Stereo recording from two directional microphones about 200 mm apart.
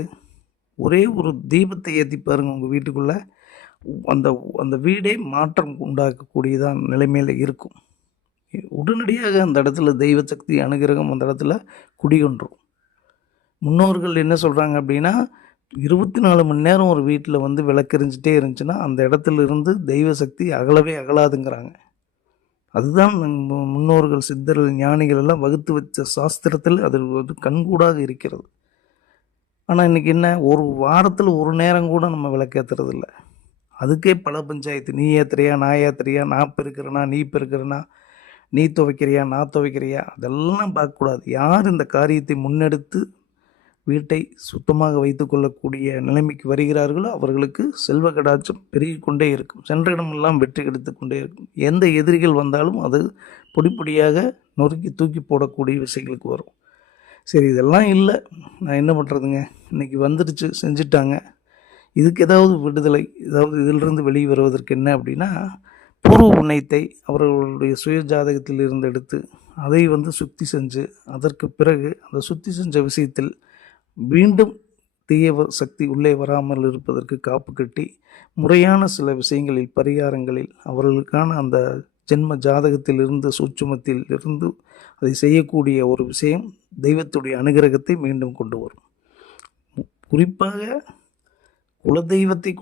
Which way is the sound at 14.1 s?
40° left (ahead or behind).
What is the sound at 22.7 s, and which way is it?
A man's voice, 50° left (ahead or behind).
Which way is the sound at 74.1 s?
50° left (ahead or behind).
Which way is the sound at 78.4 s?
60° left (ahead or behind).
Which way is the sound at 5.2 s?
40° left (ahead or behind).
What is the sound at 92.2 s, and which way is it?
Speech, 40° left (ahead or behind).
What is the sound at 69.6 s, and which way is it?
Speech, 55° left (ahead or behind).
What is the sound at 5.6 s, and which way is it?
A man's voice, 30° left (ahead or behind).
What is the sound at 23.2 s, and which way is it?
Mantra, 45° left (ahead or behind).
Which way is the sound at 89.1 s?
35° left (ahead or behind).